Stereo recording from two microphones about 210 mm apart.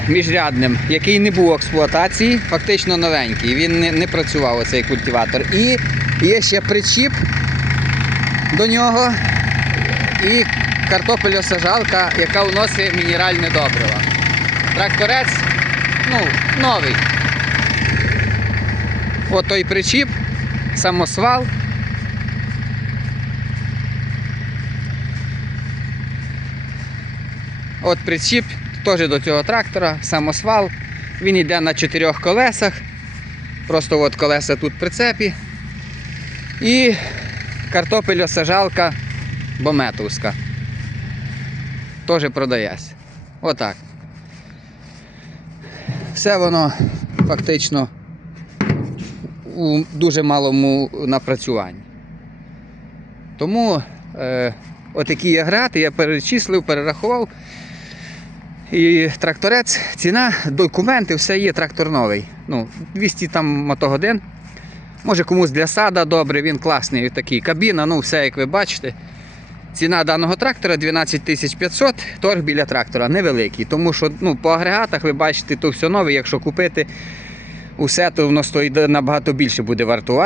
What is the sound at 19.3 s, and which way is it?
Speech, centre (ahead or behind).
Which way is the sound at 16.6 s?
Centre (ahead or behind).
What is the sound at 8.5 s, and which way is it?
Speech, 20° right (ahead or behind).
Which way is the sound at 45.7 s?
10° right (ahead or behind).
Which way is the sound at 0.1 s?
10° right (ahead or behind).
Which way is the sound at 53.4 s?
5° right (ahead or behind).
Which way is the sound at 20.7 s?
5° right (ahead or behind).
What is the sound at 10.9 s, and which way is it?
Speech, 20° right (ahead or behind).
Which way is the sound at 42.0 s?
5° right (ahead or behind).